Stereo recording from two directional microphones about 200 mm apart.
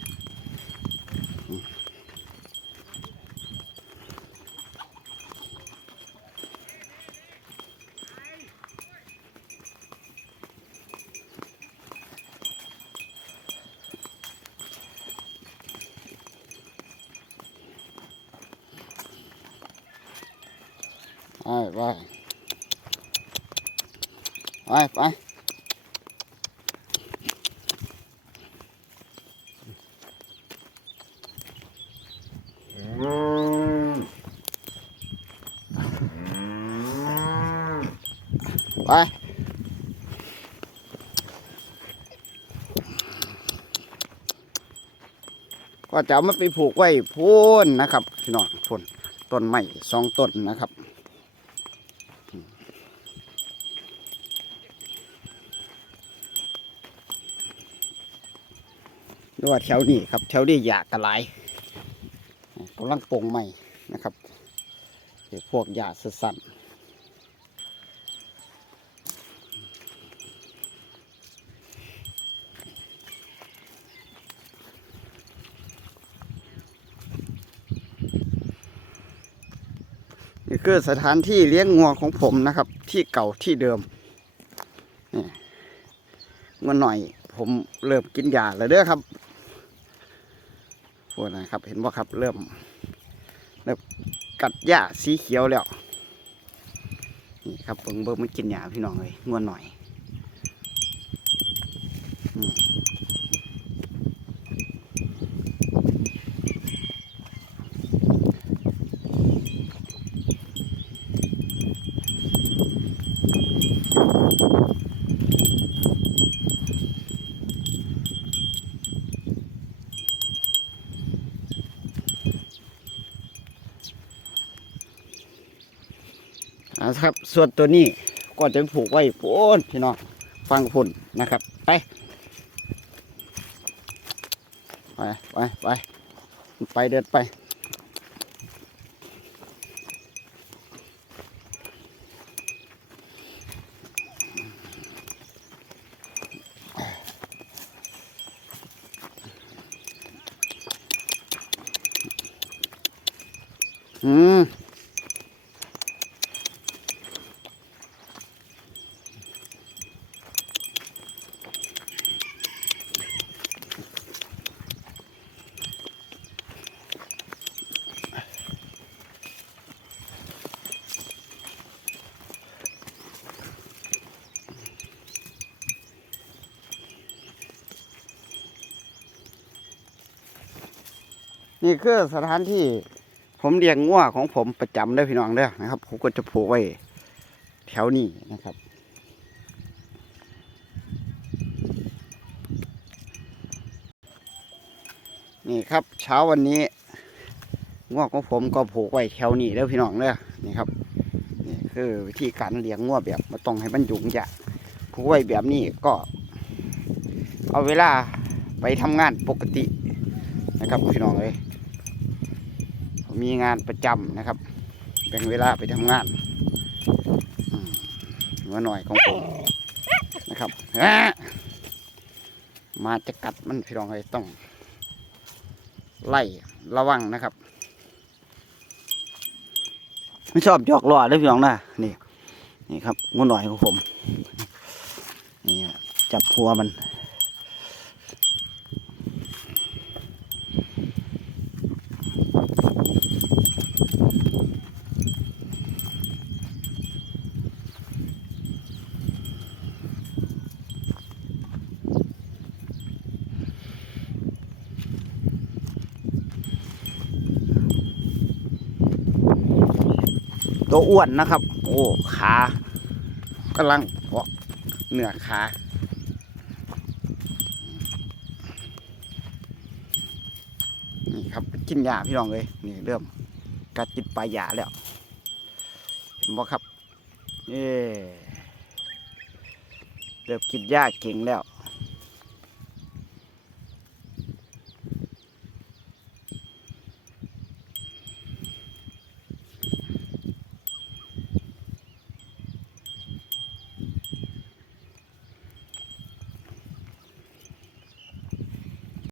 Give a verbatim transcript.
ไปไปไปไปไปก็จะเอามาไปผูกไว้พูนนะครับพี่น้องพูนต้นไม้สองต้นนะครับดูว่าแถวนี้ครับแถวนี้หญ้ากระไรกำลังปงใหม่นะครับพวกหญ้าสั้นนี่คือสถานที่เลี้ยงงัวของผมนะครับที่เก่าที่เดิมนี่งัวหน่อยผมเริ่มกินหญ้าแล้วเด้อครับพวกนะครับเห็นว่าครับเริ่มเริ่มกัดหญ้าสีเขียวแล้วนี่ครับเบิ่งเบิ่งมันกินหญ้าพี่น้องเลยงัวหน่อยครับส่วนตัวนี้ก็จะผูกไว้โพ้นพี่น้องฟังพุ่นนะครับไปไปไปไปไปเดินไปอืมนี่คือสถานที่ผมเลี้ยงงัวของผมประจำได้พี่น้องเด้อนะครับผมก็จะผูกไว้แถวนี้นะครับนี่ครับเช้าวันนี้งัวของผมก็ผูกไว้แถวนี้แล้วพี่น้องเด้อนี่ครับนี่คือวิธีการเลี้ยงงัวแบบไม่ต้องให้มันยุ่งยากผูกไว้แบบนี้ก็เอาเวลาไปทำงานปกตินะครับพี่น้องเลยมีงานประจำนะครับแบ่งเวลาไปทำงานงัวหน่อยของผมนะครับมาจะกัดมันพี่น้องเลยต้องไล่ระวังนะครับไม่ชอบหยอกล้อเลยพี่น้องนะนี่นี่ครับงัวหน่อยของผมนี่จับหัวมันตัวอ้วนนะครับโอ้ขากำลังออกเหนือขานี่ครับกินหญ้าพี่น้องเลยนี่เริ่มกัดกินปลาหญ้าแล้วเห็นบ่ครับเอ๊เริ่มกินหญ้าเก่งแล้ว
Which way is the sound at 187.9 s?
25° left (ahead or behind).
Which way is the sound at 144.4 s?
5° left (ahead or behind).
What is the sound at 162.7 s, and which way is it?
Keys jangling, 30° left (ahead or behind).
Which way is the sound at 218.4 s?
Centre (ahead or behind).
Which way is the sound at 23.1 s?
30° left (ahead or behind).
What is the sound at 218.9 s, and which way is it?
Speech, 30° right (ahead or behind).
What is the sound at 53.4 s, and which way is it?
Wind chime, 30° right (ahead or behind).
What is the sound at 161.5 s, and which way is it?
Wind chime, 40° left (ahead or behind).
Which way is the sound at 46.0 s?
25° left (ahead or behind).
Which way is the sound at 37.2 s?
60° left (ahead or behind).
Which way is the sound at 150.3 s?
20° left (ahead or behind).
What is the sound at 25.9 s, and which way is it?
Keys jangling, 10° right (ahead or behind).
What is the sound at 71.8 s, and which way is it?
Wind chime, 35° left (ahead or behind).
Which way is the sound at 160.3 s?
35° left (ahead or behind).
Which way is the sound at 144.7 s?
15° left (ahead or behind).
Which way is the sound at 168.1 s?
35° left (ahead or behind).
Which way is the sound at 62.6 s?
30° left (ahead or behind).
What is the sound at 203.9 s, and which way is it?
Speech, 20° right (ahead or behind).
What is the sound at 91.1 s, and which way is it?
Speech, 5° right (ahead or behind).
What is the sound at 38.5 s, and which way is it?
Wind chime, 20° left (ahead or behind).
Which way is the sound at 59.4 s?
40° left (ahead or behind).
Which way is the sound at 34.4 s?
Centre (ahead or behind).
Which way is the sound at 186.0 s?
5° left (ahead or behind).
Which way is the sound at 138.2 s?
25° left (ahead or behind).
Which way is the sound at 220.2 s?
Centre (ahead or behind).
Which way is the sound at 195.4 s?
Centre (ahead or behind).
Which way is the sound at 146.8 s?
20° left (ahead or behind).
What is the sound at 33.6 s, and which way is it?
Livestock, 50° left (ahead or behind).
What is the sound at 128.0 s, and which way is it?
Speech, 25° left (ahead or behind).